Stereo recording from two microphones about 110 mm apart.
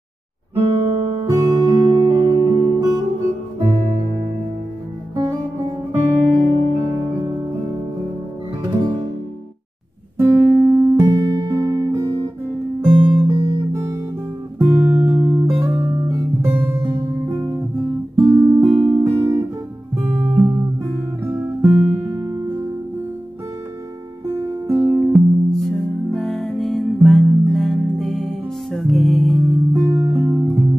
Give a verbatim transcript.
수많은 만남들 속에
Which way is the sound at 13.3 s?
25° right (ahead or behind).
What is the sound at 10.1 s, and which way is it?
Music, 20° right (ahead or behind).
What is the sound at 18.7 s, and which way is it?
Music, 20° right (ahead or behind).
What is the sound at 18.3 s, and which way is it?
Guitar, 25° right (ahead or behind).